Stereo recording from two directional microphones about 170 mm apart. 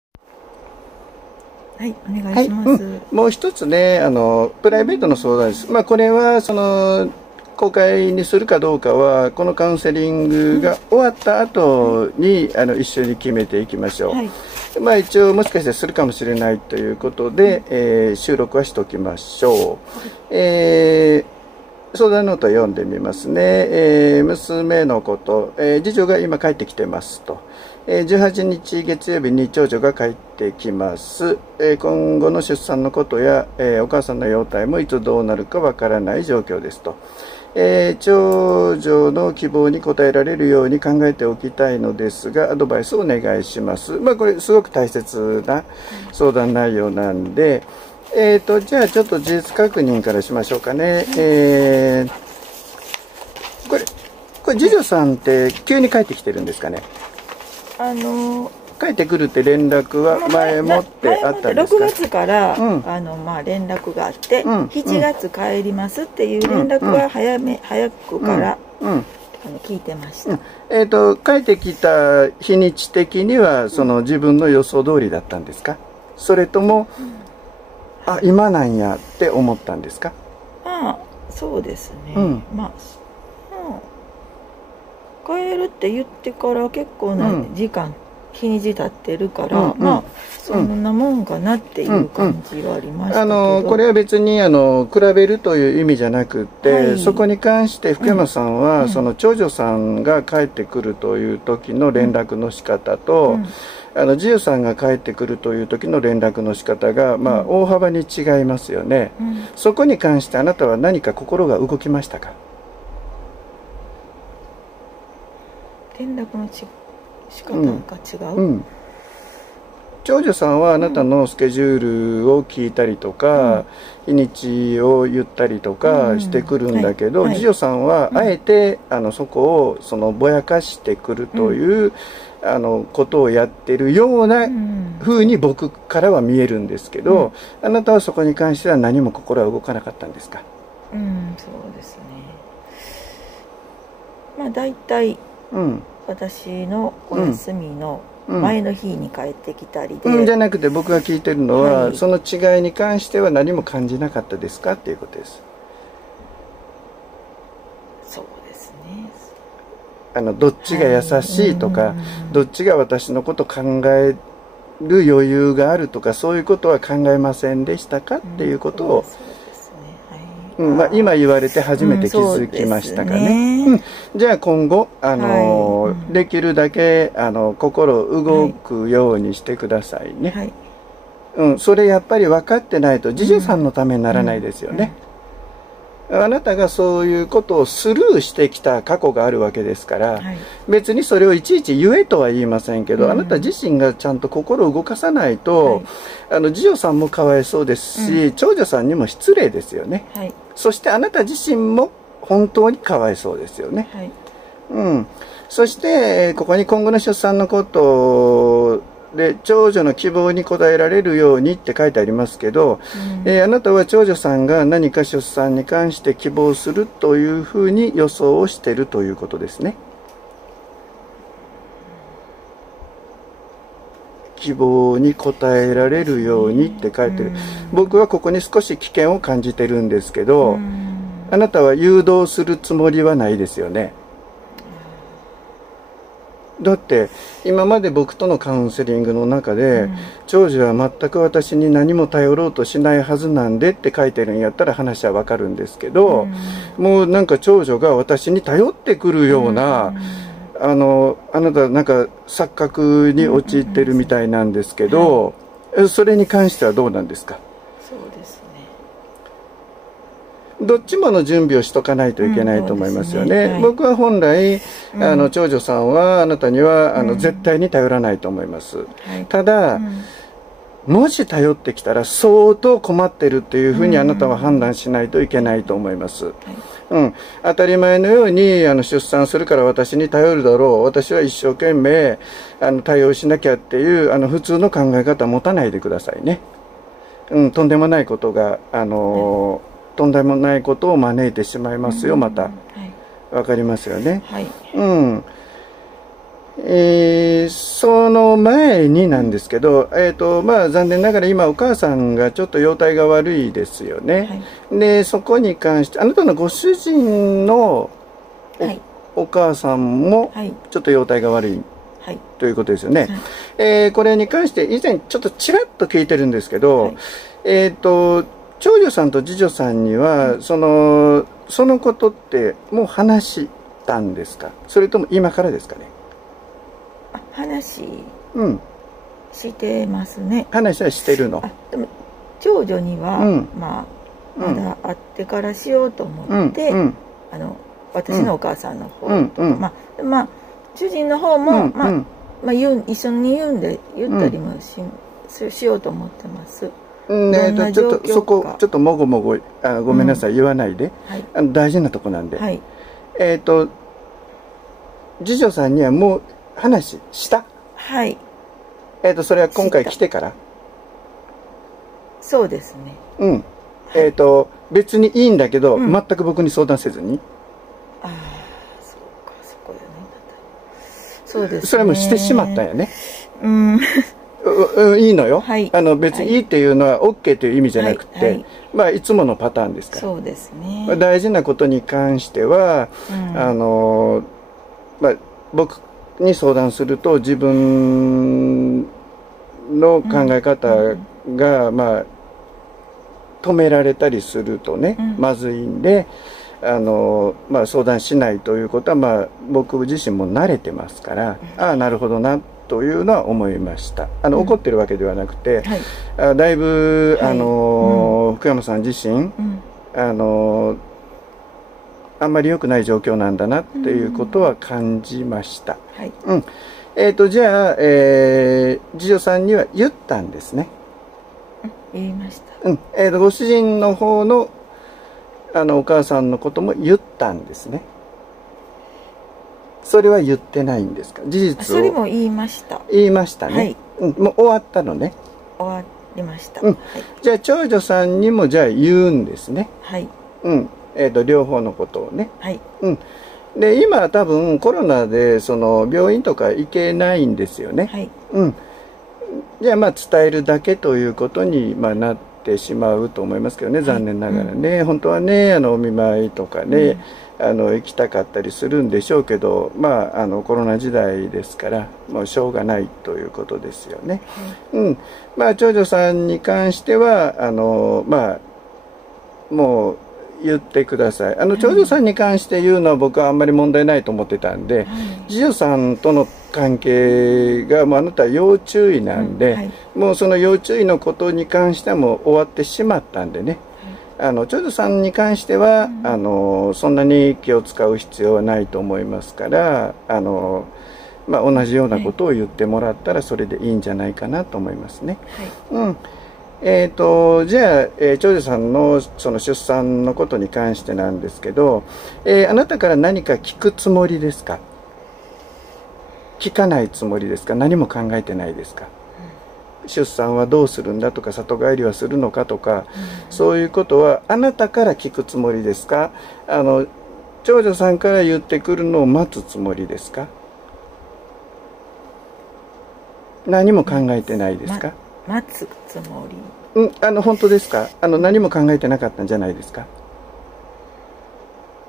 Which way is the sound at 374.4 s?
20° left (ahead or behind).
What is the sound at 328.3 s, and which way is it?
A woman's voice, 30° left (ahead or behind).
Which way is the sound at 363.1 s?
30° left (ahead or behind).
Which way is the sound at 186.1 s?
30° left (ahead or behind).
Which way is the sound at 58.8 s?
30° left (ahead or behind).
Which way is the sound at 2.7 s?
30° left (ahead or behind).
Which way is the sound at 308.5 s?
20° left (ahead or behind).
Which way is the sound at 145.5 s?
25° left (ahead or behind).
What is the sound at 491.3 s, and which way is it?
Speech, 30° left (ahead or behind).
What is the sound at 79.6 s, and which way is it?
Speech, 30° left (ahead or behind).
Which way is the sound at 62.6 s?
20° left (ahead or behind).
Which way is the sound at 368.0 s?
15° left (ahead or behind).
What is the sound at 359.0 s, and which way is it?
Speech, 25° left (ahead or behind).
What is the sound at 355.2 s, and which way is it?
Speech, 30° left (ahead or behind).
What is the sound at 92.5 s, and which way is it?
Speech, 25° left (ahead or behind).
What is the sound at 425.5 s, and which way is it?
Speech, 30° left (ahead or behind).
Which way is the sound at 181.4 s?
30° left (ahead or behind).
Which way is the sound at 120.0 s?
30° left (ahead or behind).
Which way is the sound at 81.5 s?
20° left (ahead or behind).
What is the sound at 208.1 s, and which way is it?
Speech, 25° left (ahead or behind).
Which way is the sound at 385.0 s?
30° left (ahead or behind).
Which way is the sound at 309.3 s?
25° left (ahead or behind).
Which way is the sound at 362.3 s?
15° left (ahead or behind).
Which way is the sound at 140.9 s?
20° left (ahead or behind).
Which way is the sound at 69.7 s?
15° left (ahead or behind).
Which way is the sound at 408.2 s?
30° left (ahead or behind).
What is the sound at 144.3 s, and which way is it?
Speech, 15° left (ahead or behind).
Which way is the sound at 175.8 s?
30° left (ahead or behind).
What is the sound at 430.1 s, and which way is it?
Speech, 25° left (ahead or behind).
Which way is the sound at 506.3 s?
30° left (ahead or behind).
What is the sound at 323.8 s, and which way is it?
A woman's voice, 25° left (ahead or behind).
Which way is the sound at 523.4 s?
30° left (ahead or behind).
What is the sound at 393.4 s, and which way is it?
Speech, 30° left (ahead or behind).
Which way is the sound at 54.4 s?
25° left (ahead or behind).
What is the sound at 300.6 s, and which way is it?
Speech, 25° left (ahead or behind).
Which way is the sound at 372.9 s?
10° left (ahead or behind).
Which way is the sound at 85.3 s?
10° left (ahead or behind).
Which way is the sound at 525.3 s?
15° left (ahead or behind).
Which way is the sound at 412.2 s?
30° left (ahead or behind).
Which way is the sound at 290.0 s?
30° left (ahead or behind).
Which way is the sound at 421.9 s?
15° left (ahead or behind).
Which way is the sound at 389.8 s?
30° left (ahead or behind).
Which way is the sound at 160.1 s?
25° left (ahead or behind).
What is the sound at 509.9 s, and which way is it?
Speech, 30° left (ahead or behind).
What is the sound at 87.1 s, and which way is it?
Speech, 15° left (ahead or behind).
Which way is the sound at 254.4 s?
30° left (ahead or behind).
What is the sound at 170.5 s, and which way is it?
Speech, 30° left (ahead or behind).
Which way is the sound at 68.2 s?
20° left (ahead or behind).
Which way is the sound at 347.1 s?
25° left (ahead or behind).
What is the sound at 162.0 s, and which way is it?
Speech, 30° left (ahead or behind).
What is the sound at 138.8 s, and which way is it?
Speech, 30° left (ahead or behind).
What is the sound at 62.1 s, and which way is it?
A woman's voice, 10° left (ahead or behind).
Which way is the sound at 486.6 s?
30° left (ahead or behind).